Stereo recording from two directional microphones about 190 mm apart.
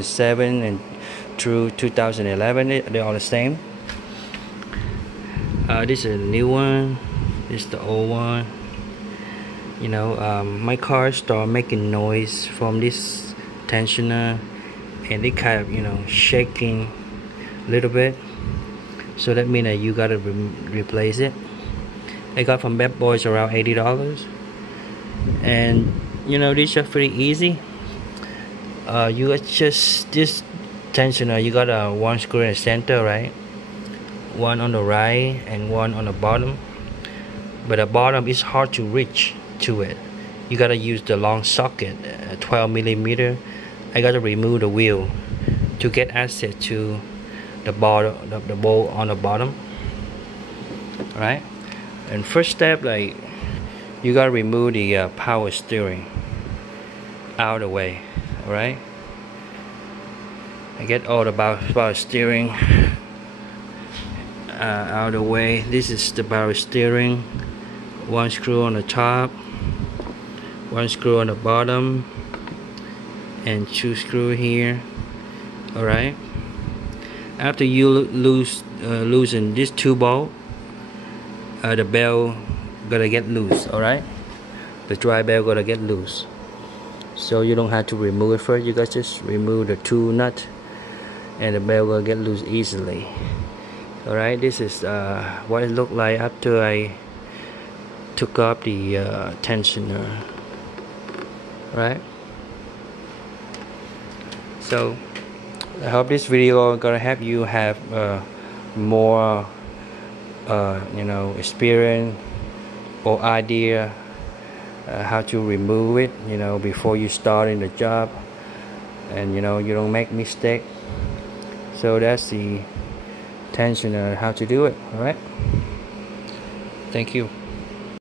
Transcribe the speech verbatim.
seven and through two thousand eleven, they're all the same. Uh, this is a new one. This is the old one. You know, um, my car started making noise from this tensioner, and they kind of, you know, shaking a little bit. So that means that you gotta re replace it. I got from Bad Boys around eighty dollars, and you know, these are pretty easy. Uh, you just this tensioner, you got a one screw in the center, right? One on the right and one on the bottom. But the bottom is hard to reach to it. You gotta use the long socket, uh, twelve millimeter. I gotta remove the wheel to get access to the bottom, the, the bolt on the bottom. All right. And first step, like, you gotta remove the uh, power steering out of the way. All right. I get all the power steering uh, out of the way. This is the power steering. One screw on the top, one screw on the bottom, and two screw here. All right. After you lose uh, loosen this two bolt, uh, the belt gonna get loose. All right. The dry belt gonna get loose. So you don't have to remove it first. You guys just remove the two nut, and the belt will get loose easily. All right. This is uh, what it looked like after I took up the uh, tensioner. Right. So I hope this video gonna help you have uh, more, uh, you know, experience or idea uh, how to remove it, you know, before you start in the job, and you know, you don't make mistake. So that's the tensioner, how to do it. All right. Thank you.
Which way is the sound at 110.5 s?
5° left (ahead or behind).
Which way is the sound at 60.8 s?
Centre (ahead or behind).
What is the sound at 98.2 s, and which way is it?
Speech, 10° left (ahead or behind).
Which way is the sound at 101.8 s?
20° left (ahead or behind).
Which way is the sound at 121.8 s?
10° left (ahead or behind).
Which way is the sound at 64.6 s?
15° left (ahead or behind).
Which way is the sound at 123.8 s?
15° left (ahead or behind).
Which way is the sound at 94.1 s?
5° left (ahead or behind).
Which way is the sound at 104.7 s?
5° left (ahead or behind).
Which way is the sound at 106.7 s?
5° left (ahead or behind).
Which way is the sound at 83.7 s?
25° left (ahead or behind).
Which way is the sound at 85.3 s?
10° left (ahead or behind).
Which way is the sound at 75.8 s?
Centre (ahead or behind).